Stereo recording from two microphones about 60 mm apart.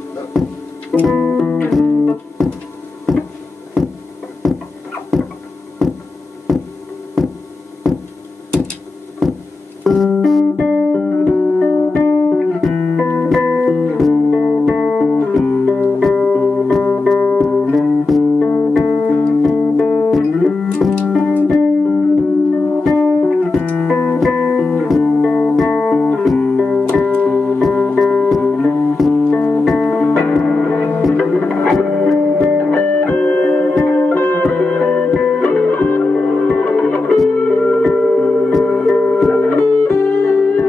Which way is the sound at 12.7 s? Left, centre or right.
Left.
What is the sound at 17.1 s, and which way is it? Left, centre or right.
Music, centre.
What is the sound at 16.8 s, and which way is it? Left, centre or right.
Music, centre.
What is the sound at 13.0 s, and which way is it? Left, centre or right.
Music, left.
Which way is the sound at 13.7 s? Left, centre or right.
Left.